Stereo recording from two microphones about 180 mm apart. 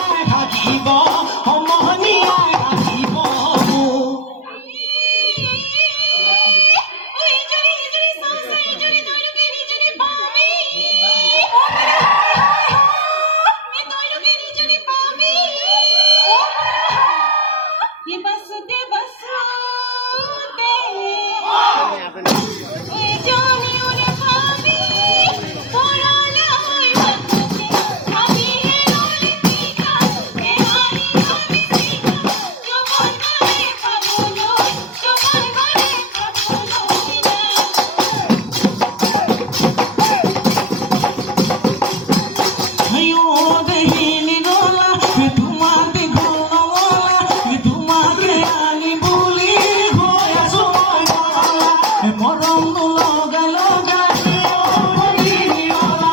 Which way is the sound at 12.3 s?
30° left (ahead or behind).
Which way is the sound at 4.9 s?
30° left (ahead or behind).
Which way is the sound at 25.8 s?
30° left (ahead or behind).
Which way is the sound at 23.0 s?
30° left (ahead or behind).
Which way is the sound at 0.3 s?
35° left (ahead or behind).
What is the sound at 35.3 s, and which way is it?
Music, 40° left (ahead or behind).